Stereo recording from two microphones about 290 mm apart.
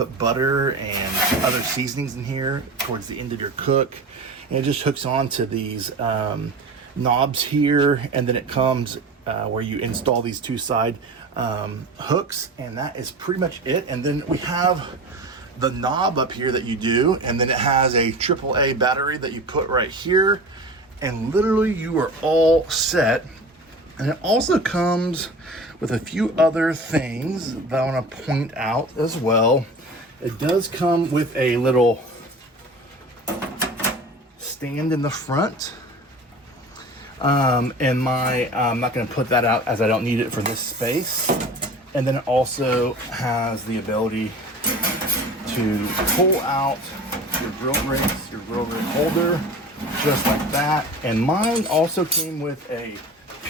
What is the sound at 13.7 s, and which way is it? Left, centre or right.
Speech, centre.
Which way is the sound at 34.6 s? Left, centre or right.
Centre.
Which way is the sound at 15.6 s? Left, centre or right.
Centre.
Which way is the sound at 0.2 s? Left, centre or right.
Centre.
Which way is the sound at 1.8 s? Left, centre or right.
Centre.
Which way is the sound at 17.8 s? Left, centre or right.
Centre.